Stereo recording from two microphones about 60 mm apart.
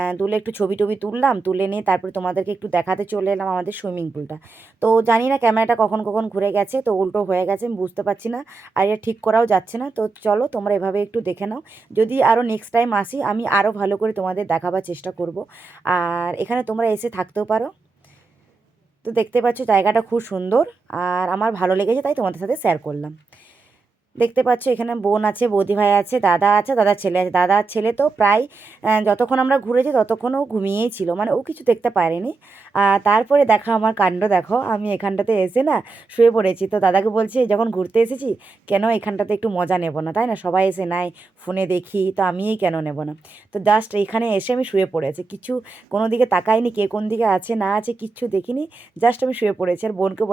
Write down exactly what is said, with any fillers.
তুলে একটু ছবি টবি তুললাম, তুলে নিয়ে তারপরে তোমাদেরকে একটু দেখাতে চলে এলাম আমাদের সুইমিং পুলটা। তো জানি না ক্যামেরাটা কখন কখন ঘুরে গেছে, তো উল্টো হয়ে গেছে, আমি বুঝতে পারছি না, আর এটা ঠিক করাও যাচ্ছে না। তো চলো তোমরা এভাবে একটু দেখে নাও, যদি আরও নেক্সট টাইম আসি আমি আরও ভালো করে তোমাদের দেখাবার চেষ্টা করব, আর এখানে তোমরা এসে থাকতেও পারো। তো দেখতে পাচ্ছ জায়গাটা খুব সুন্দর, আর আমার ভালো লেগেছে, তাই তোমাদের সাথে শেয়ার করলাম। দেখতে পাচ্ছ এখানে বোন আছে, বৌদি ভাই আছে, দাদা আছে, দাদার ছেলে আছে। দাদার ছেলে তো প্রায় যতক্ষণ আমরা ঘুরেছি ততক্ষণ ও ঘুমিয়েই ছিল, মানে ও কিছু দেখতে পারেনি। আর তারপরে দেখো আমার কাণ্ড দেখো, আমি এখানটাতে এসে না শুয়ে পড়েছি। তো দাদাকে বলছি যখন ঘুরতে এসেছি কেন এখানটাতে একটু মজা নেব না, তাই না, সবাই এসে নাই ফোনে দেখি, তো আমিই কেন নেব না। তো জাস্ট এখানে এসে আমি শুয়ে পড়েছি, কিছু কোনো দিকে তাকাইনি, কে কোন দিকে আছে না আছে কিচ্ছু দেখিনি, জাস্ট আমি শুয়ে পড়েছি। আর বোনকে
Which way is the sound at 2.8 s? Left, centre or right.
Right.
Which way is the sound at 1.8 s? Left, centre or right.
Left.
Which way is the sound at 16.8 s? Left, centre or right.
Right.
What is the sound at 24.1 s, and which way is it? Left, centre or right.
Speech, left.